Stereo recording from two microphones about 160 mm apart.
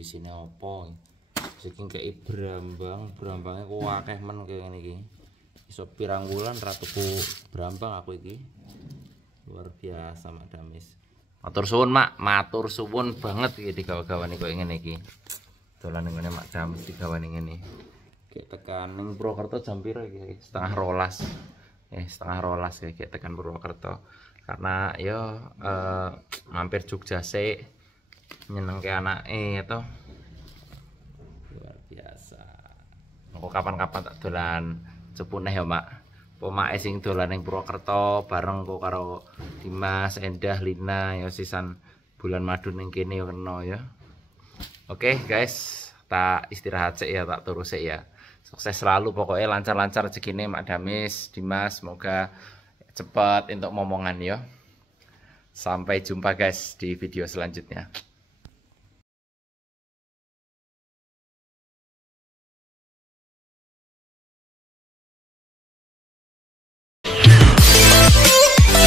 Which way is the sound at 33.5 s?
Centre (ahead or behind).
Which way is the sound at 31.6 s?
45° right (ahead or behind).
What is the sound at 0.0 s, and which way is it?
Speech, 35° right (ahead or behind).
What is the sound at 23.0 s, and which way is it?
Speech, 10° right (ahead or behind).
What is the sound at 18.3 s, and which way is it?
Speech, 35° right (ahead or behind).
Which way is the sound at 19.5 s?
Centre (ahead or behind).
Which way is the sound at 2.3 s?
45° right (ahead or behind).